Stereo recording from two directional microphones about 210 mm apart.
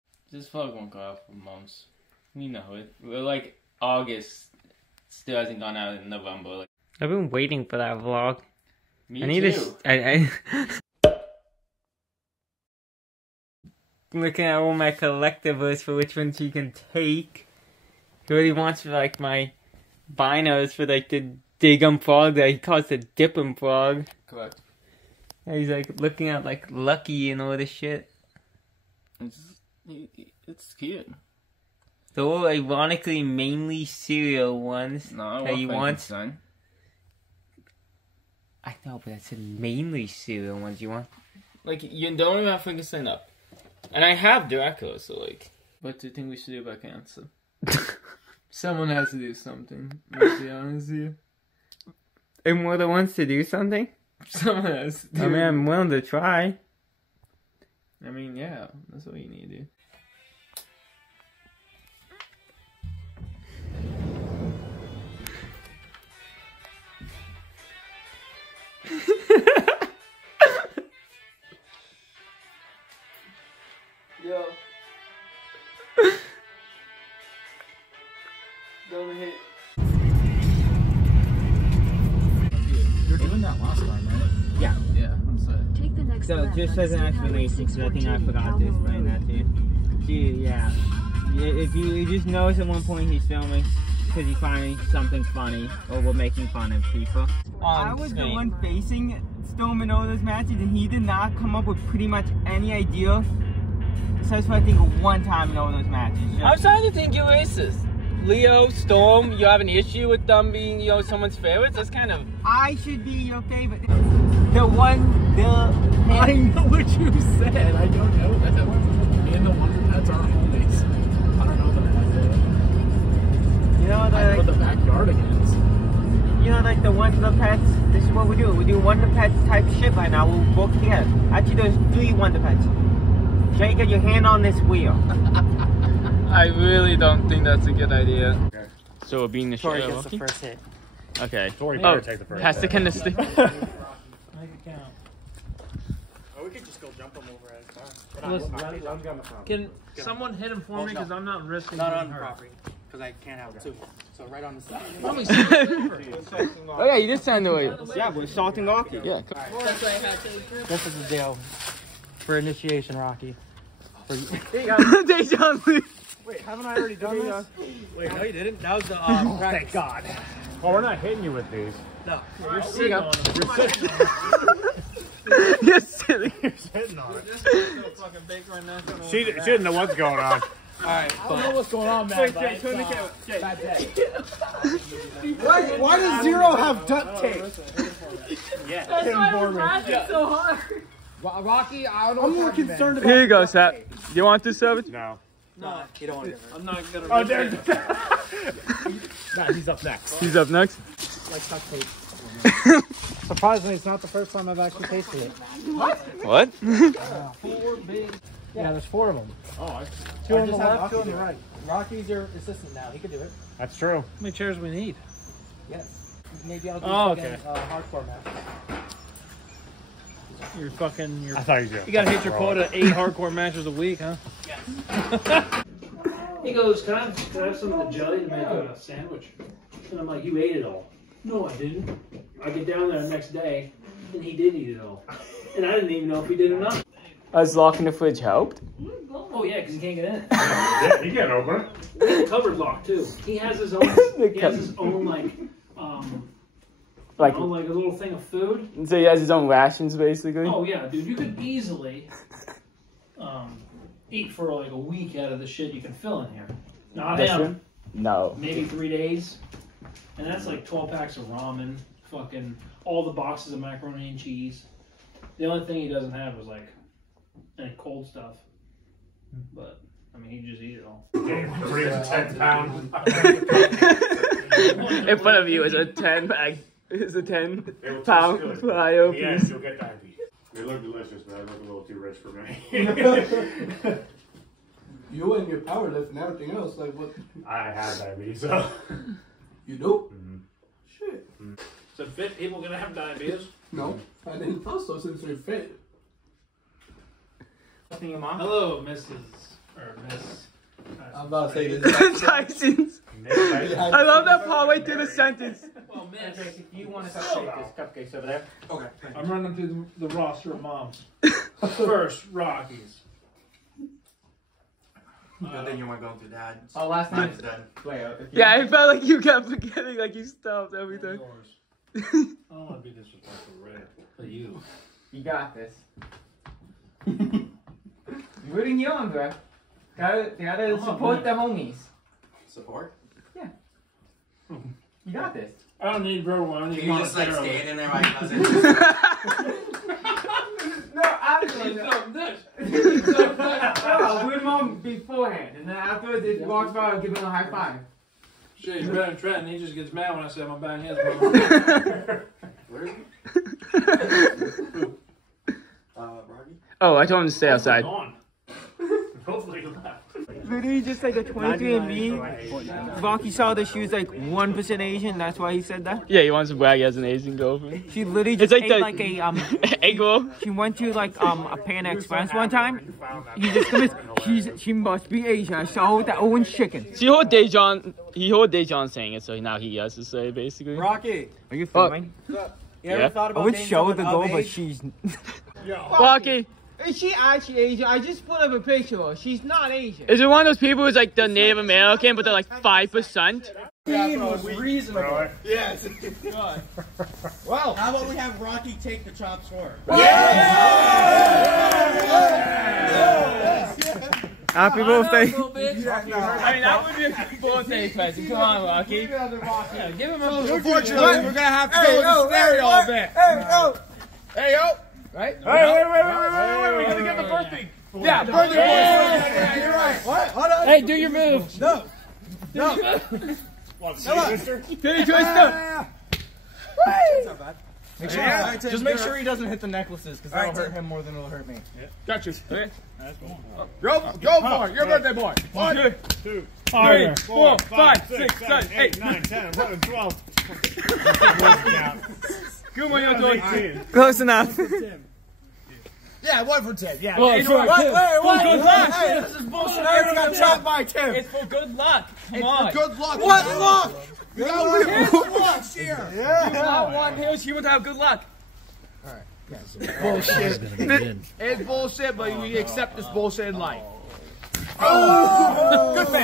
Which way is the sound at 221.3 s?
45° left (ahead or behind).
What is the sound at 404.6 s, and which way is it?
Speech, centre (ahead or behind).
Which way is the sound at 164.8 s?
10° left (ahead or behind).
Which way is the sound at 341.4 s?
5° left (ahead or behind).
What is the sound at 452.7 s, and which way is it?
A man's voice, centre (ahead or behind).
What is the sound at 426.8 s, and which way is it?
Speech, 5° right (ahead or behind).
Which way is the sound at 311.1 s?
15° left (ahead or behind).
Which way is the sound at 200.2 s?
5° left (ahead or behind).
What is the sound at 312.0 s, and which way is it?
Speech, 5° left (ahead or behind).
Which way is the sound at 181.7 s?
35° left (ahead or behind).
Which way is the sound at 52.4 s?
5° left (ahead or behind).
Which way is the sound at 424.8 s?
60° left (ahead or behind).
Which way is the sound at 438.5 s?
70° left (ahead or behind).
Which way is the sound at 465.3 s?
25° left (ahead or behind).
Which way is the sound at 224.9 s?
5° left (ahead or behind).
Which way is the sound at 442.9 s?
70° left (ahead or behind).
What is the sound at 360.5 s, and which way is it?
A man's voice, 5° left (ahead or behind).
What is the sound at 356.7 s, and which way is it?
Speech, 15° left (ahead or behind).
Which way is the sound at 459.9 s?
Centre (ahead or behind).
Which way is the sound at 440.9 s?
70° left (ahead or behind).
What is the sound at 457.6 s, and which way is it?
Speech, 55° left (ahead or behind).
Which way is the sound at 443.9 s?
Centre (ahead or behind).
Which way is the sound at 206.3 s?
5° right (ahead or behind).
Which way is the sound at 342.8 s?
10° left (ahead or behind).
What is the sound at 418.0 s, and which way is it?
Speech, 10° right (ahead or behind).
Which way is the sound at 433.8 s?
15° right (ahead or behind).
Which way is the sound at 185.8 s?
45° left (ahead or behind).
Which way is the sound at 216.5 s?
5° left (ahead or behind).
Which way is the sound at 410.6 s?
5° left (ahead or behind).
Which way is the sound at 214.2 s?
5° left (ahead or behind).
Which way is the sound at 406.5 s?
60° left (ahead or behind).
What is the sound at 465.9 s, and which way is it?
A man's voice, 10° left (ahead or behind).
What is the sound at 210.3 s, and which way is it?
Speech, 45° left (ahead or behind).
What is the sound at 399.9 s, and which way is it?
Speech, 15° left (ahead or behind).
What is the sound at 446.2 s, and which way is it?
A man's voice, 20° left (ahead or behind).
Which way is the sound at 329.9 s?
Centre (ahead or behind).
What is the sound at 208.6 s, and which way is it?
Speech, 45° left (ahead or behind).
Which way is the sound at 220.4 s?
5° right (ahead or behind).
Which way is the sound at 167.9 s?
40° left (ahead or behind).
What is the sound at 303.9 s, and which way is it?
A man's voice, 15° left (ahead or behind).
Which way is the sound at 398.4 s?
65° left (ahead or behind).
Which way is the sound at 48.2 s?
Centre (ahead or behind).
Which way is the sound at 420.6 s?
45° right (ahead or behind).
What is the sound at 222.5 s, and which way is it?
Speech, 5° left (ahead or behind).